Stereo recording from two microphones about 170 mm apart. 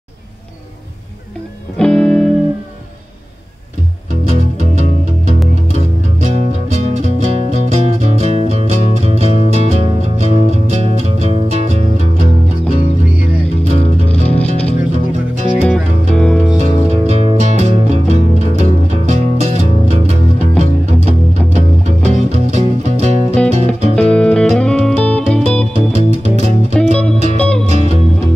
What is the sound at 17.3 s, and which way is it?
Music, 40° right (ahead or behind).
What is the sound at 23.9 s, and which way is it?
Music, 5° left (ahead or behind).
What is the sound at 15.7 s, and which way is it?
Music, 5° left (ahead or behind).